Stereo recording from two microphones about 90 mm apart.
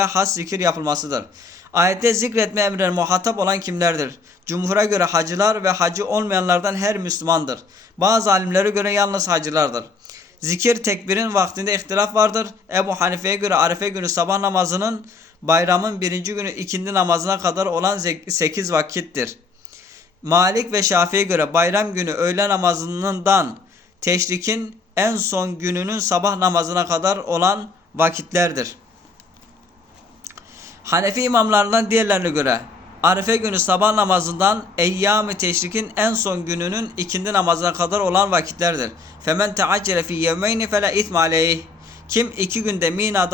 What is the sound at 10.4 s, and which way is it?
A man's voice, 35° right (ahead or behind).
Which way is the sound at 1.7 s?
35° right (ahead or behind).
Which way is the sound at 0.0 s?
35° right (ahead or behind).